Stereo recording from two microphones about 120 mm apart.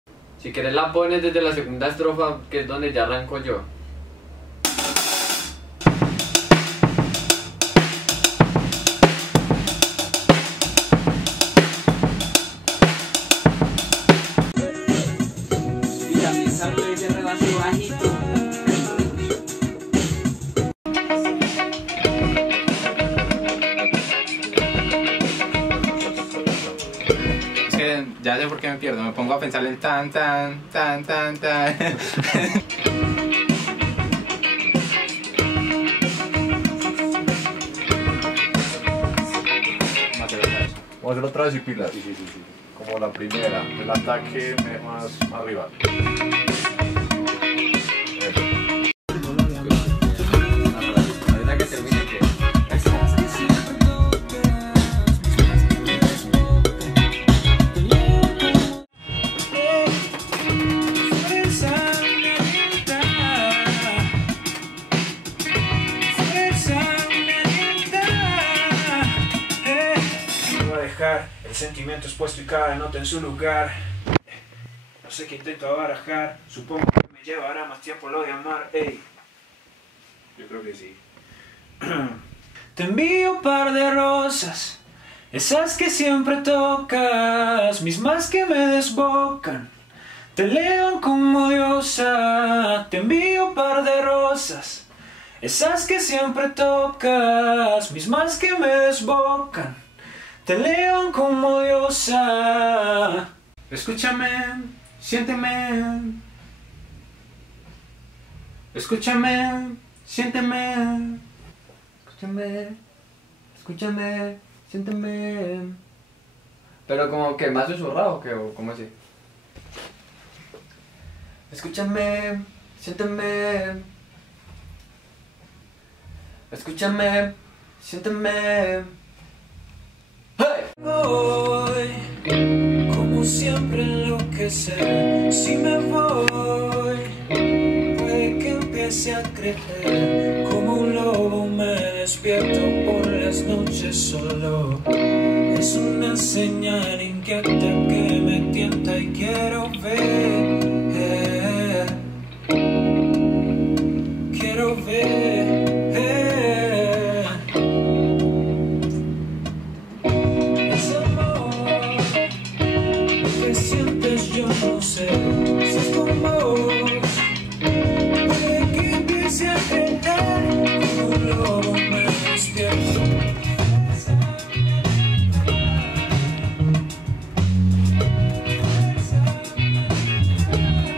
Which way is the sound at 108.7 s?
10° left (ahead or behind).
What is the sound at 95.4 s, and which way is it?
Music, centre (ahead or behind).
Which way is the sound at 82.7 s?
5° left (ahead or behind).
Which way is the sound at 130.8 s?
20° right (ahead or behind).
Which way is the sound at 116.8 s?
25° left (ahead or behind).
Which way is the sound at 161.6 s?
40° right (ahead or behind).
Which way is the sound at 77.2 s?
15° left (ahead or behind).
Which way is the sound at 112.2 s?
Centre (ahead or behind).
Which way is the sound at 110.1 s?
5° left (ahead or behind).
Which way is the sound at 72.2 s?
5° right (ahead or behind).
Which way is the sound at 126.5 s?
5° left (ahead or behind).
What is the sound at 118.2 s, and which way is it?
Speech, 15° left (ahead or behind).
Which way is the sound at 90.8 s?
5° left (ahead or behind).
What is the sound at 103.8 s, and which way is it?
Music, 5° left (ahead or behind).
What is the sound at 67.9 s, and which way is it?
Music, 10° right (ahead or behind).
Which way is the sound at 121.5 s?
Centre (ahead or behind).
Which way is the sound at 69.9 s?
10° right (ahead or behind).